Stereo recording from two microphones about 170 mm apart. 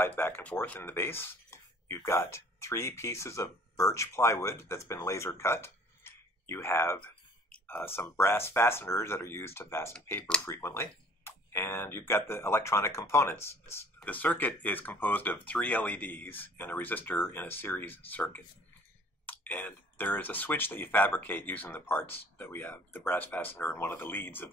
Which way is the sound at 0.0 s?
15° left (ahead or behind).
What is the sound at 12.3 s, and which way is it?
Speech, 15° left (ahead or behind).